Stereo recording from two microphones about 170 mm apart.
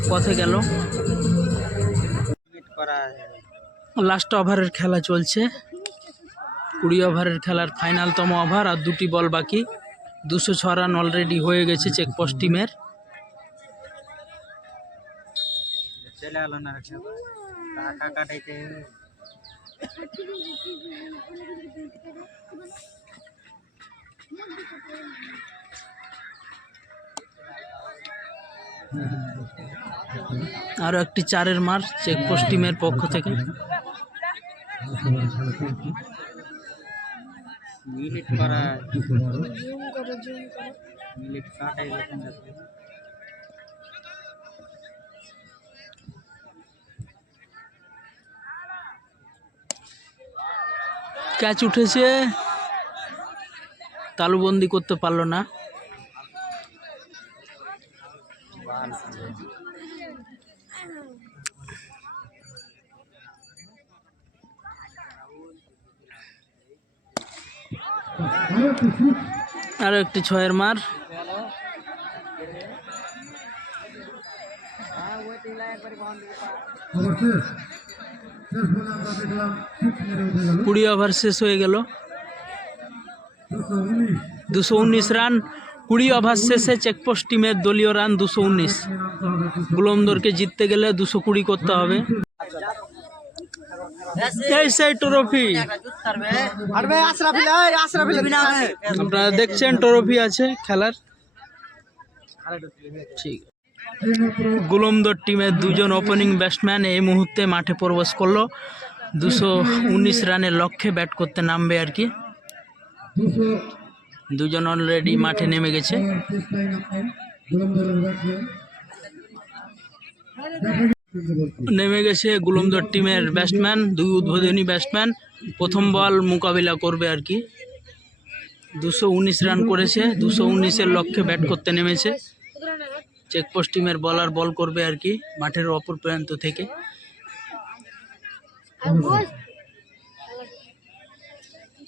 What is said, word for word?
পথে গেল। লাস্ট ওভারের খেলা চলছে, কুড়ি ওভারের খেলার ফাইনালতম ওভার, আর দুটি বল বাকি। দুশো ছ রান অলরেডি হয়ে গেছে চেকপোস্ট টিমের। আরো একটি চারের মার চেকপোস্ট টিমের পক্ষ থেকে। মিনিট করা মিনিট কাটাই ক্যাচ উঠেছে, তালুবন্দি করতে পারলো না। আরো একটি ছয়ের মার। কুড়ি ওভার শেষ হয়ে গেল। দুশো উনিশ রান, কুড়ি ওভার শেষে চেকপোস্ট টিমের দলীয় রান দুশো উনিশ। বুলন্দরকে জিততে গেলে দুশো কুড়ি করতে হবে। আপনারা দেখছেন ট্রফি আছে খেলার। ঠিক, গুলমদর টিমের দুজন ওপেনিং ব্যাটসম্যান এই মুহূর্তে মাঠে প্রবেশ করলো। দুশো উনিশ রানের লক্ষ্যে ব্যাট করতে নামবে আর কি। দুজন অলরেডি মাঠে নেমে গেছে। নেমে গেছে গুলমদর টিমের ব্যাটসম্যান, দুই উদ্বোধনী ব্যাটসম্যান। প্রথম বল মোকাবিলা করবে আর কি। দুশো উনিশ রান করেছে, দুশো উনিশের লক্ষ্যে ব্যাট করতে নেমেছে। চেকপোস্ট টিমের বলার বল করবে আর কি মাঠের অপর প্রান্ত থেকে।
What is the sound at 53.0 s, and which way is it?
Chatter, 75° left (ahead or behind).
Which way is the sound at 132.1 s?
55° right (ahead or behind).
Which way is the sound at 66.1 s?
5° right (ahead or behind).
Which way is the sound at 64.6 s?
70° left (ahead or behind).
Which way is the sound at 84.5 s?
Centre (ahead or behind).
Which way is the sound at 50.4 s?
80° left.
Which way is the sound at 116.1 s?
60° right (ahead or behind).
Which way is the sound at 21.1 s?
70° left (ahead or behind).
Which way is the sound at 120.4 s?
70° right (ahead or behind).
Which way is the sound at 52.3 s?
90° left.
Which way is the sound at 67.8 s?
75° left (ahead or behind).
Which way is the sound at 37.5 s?
90° left.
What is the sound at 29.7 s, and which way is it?
Speech, 75° right (ahead or behind).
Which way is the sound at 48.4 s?
75° left (ahead or behind).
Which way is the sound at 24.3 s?
80° left.